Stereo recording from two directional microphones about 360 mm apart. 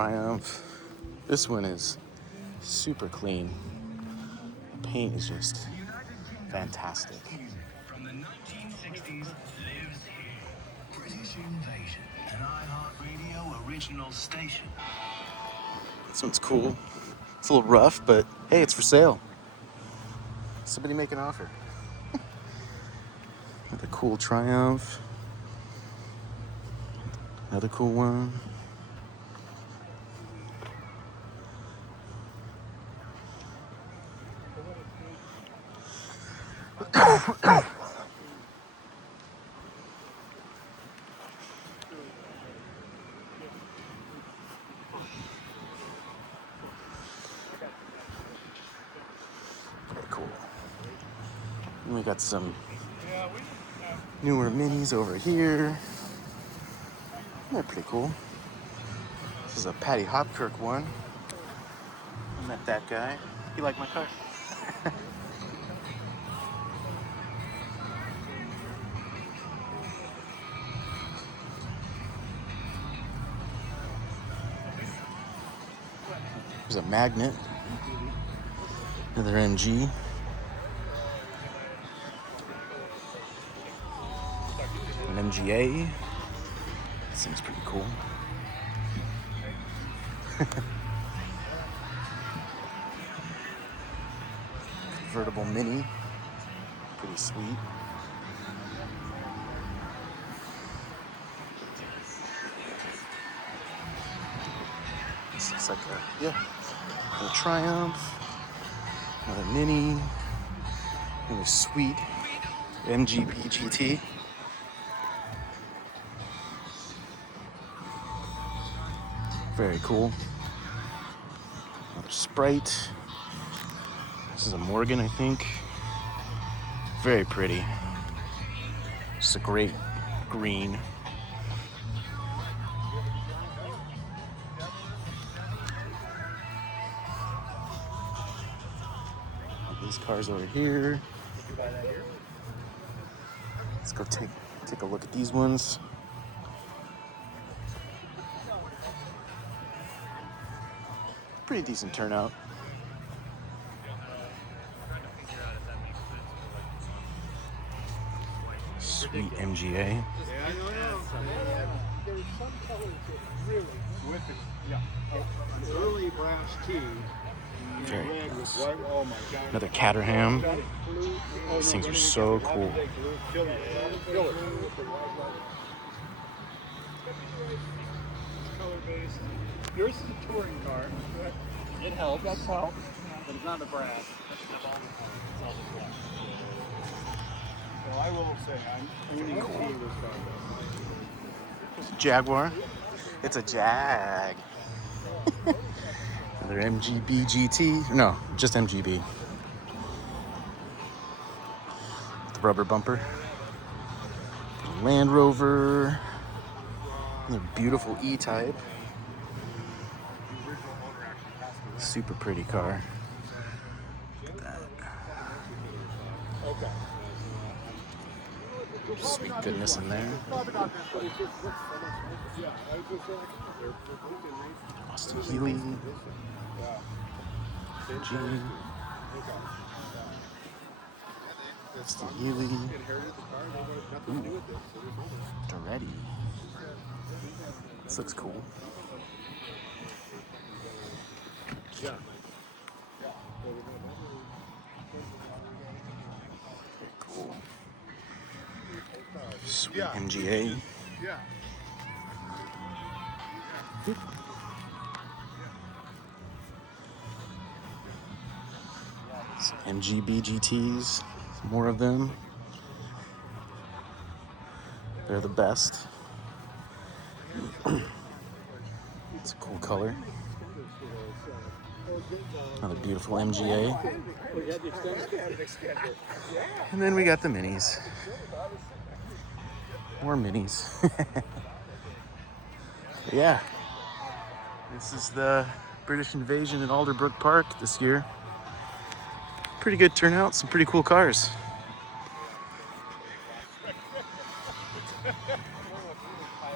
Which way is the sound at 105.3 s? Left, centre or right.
Right.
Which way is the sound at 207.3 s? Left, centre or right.
Centre.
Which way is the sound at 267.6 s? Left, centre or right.
Centre.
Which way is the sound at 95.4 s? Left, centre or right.
Centre.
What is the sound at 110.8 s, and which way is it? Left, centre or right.
Music, right.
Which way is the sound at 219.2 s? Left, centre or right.
Centre.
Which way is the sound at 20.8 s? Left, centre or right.
Centre.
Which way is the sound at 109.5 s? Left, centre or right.
Centre.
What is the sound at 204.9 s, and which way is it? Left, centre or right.
Speech, centre.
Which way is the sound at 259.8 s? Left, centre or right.
Centre.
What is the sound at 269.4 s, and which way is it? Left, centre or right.
Speech, centre.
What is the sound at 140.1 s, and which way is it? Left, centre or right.
Speech, centre.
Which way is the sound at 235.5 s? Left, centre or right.
Centre.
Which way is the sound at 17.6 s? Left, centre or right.
Right.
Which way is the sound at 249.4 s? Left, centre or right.
Centre.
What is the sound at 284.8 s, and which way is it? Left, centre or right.
Speech, centre.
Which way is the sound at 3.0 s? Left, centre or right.
Centre.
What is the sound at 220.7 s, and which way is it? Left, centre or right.
Speech, centre.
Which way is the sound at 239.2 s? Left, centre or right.
Right.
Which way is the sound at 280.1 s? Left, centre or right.
Centre.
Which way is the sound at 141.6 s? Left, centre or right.
Right.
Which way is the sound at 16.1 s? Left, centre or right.
Right.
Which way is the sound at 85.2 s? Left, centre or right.
Centre.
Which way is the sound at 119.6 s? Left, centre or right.
Right.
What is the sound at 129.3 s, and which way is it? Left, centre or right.
Speech, centre.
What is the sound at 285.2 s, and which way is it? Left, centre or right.
A man's voice, centre.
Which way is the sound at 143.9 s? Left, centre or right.
Centre.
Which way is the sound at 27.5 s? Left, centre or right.
Centre.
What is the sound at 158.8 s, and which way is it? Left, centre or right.
Music, centre.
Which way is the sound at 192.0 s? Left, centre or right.
Centre.